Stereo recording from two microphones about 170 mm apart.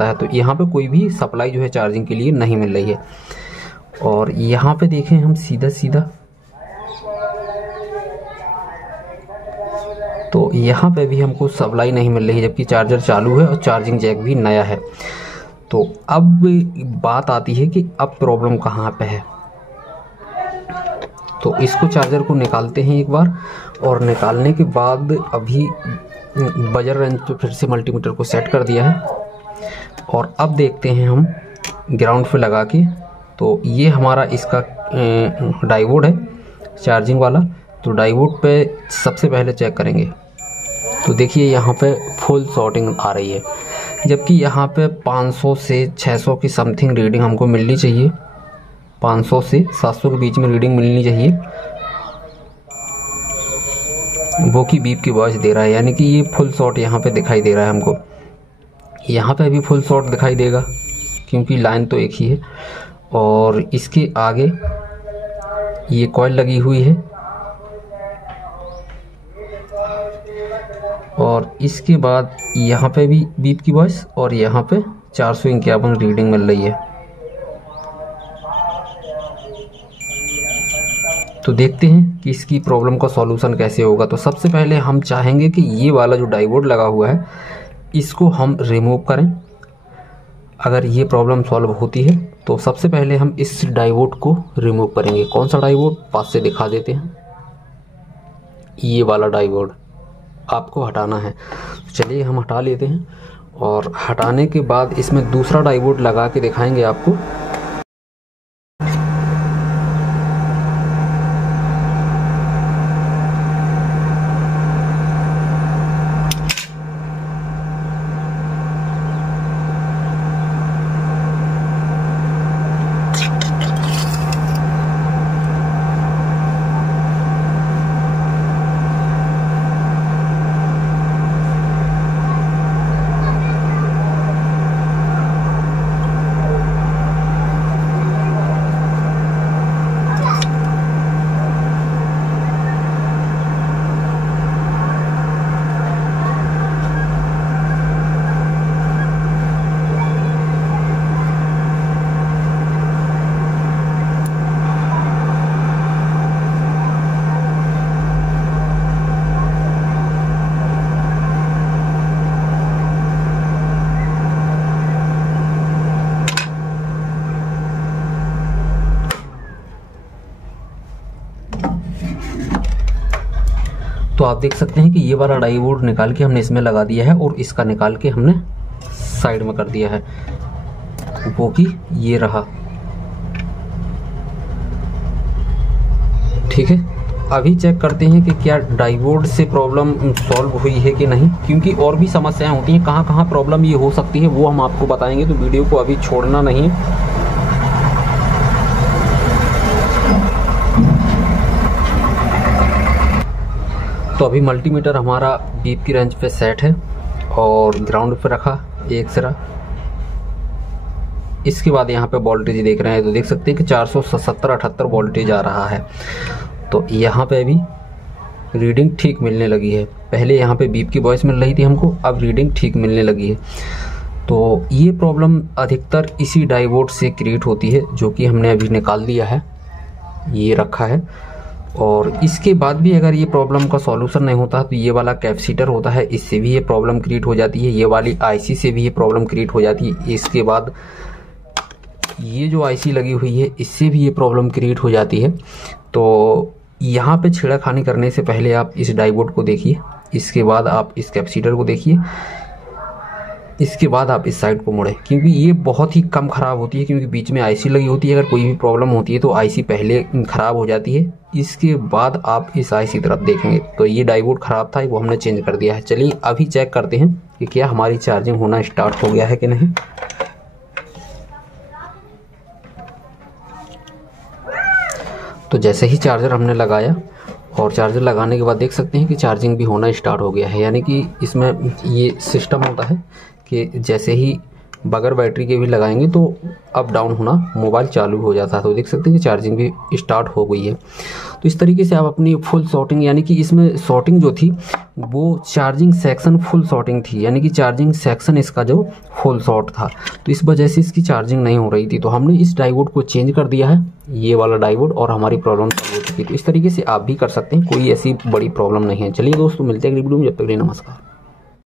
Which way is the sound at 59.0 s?
Centre (ahead or behind).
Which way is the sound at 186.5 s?
Centre (ahead or behind).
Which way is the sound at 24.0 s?
15° right (ahead or behind).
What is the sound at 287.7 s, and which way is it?
Speech, 5° right (ahead or behind).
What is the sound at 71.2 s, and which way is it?
Speech, 5° left (ahead or behind).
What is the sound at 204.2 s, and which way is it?
A man's voice, 5° right (ahead or behind).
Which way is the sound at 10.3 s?
15° right (ahead or behind).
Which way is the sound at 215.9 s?
5° right (ahead or behind).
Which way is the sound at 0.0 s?
5° right (ahead or behind).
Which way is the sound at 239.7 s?
10° right (ahead or behind).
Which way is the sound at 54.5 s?
Centre (ahead or behind).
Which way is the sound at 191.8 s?
5° right (ahead or behind).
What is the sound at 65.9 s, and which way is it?
Speech, centre (ahead or behind).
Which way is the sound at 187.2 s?
Centre (ahead or behind).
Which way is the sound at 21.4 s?
5° left (ahead or behind).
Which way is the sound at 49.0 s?
Centre (ahead or behind).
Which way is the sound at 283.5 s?
5° right (ahead or behind).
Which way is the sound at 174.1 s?
5° right (ahead or behind).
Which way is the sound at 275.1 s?
Centre (ahead or behind).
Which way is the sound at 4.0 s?
10° right (ahead or behind).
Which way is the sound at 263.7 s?
5° right (ahead or behind).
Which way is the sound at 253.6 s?
Centre (ahead or behind).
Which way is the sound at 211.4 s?
5° right (ahead or behind).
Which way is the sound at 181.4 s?
Centre (ahead or behind).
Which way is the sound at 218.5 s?
5° right (ahead or behind).